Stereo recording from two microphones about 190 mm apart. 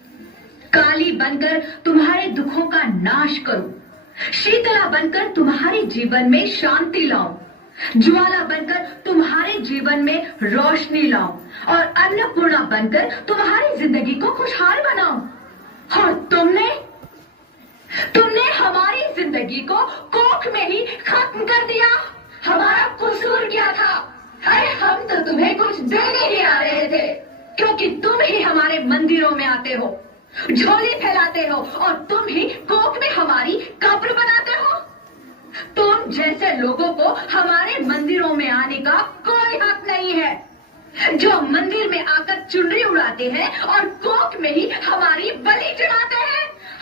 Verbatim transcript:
काली बनकर तुम्हारे दुखों का नाश करूं, शीतला बनकर तुम्हारे जीवन में शांति लाऊं, ज्वाला बनकर तुम्हारे जीवन में रोशनी लाऊं और अन्नपूर्णा बनकर तुम्हारी जिंदगी को खुशहाल बनाऊं। और तुमने तुमने हमारी जिंदगी को कोख में ही खत्म कर दिया। हमारा कसूर क्या था? अरे हम तो तुम्हें कुछ देने ही आ रहे थे, क्योंकि तुम ही हमारे मंदिरों में आते हो, झोली फैलाते हो और तुम ही कोख में हमारी कब्र बनाते हो। तुम जैसे लोगों को हमारे मंदिरों में आने का कोई हक नहीं है, जो मंदिर में आकर चुनरी उड़ाते हैं और कोख में ही हमारी बलि चढ़ाते हैं।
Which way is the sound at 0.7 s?
55° left (ahead or behind).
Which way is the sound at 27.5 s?
55° left (ahead or behind).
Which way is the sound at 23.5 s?
55° left (ahead or behind).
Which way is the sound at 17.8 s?
60° left (ahead or behind).